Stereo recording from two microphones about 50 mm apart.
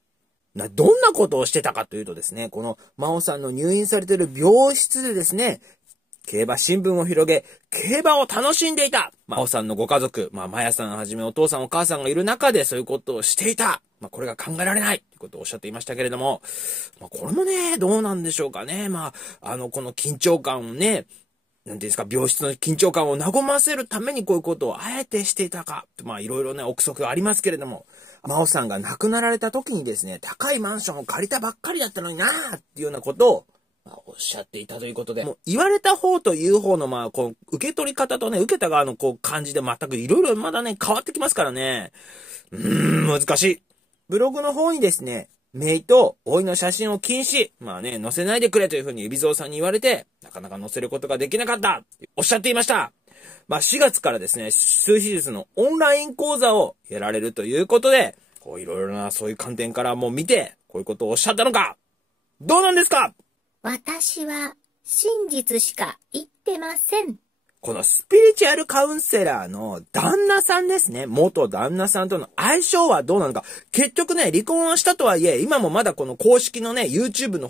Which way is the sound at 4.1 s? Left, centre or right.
Right.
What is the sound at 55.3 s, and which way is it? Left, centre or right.
Speech, right.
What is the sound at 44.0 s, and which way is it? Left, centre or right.
A man's voice, right.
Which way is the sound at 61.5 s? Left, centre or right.
Right.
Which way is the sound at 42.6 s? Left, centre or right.
Centre.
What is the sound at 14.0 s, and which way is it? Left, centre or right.
Speech, right.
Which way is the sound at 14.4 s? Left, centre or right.
Centre.